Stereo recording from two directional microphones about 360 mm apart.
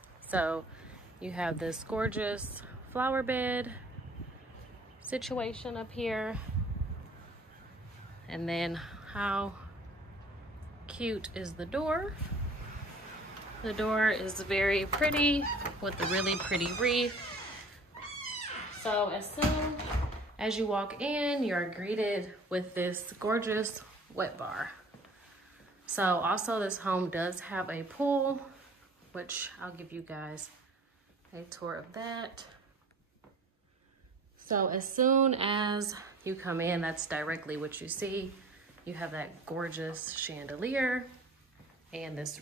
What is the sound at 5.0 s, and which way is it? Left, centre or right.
A child's voice, centre.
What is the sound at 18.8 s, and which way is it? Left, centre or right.
A child's voice, centre.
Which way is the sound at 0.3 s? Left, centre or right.
Centre.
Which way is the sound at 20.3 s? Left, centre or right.
Centre.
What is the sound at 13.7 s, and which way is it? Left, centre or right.
A child's voice, centre.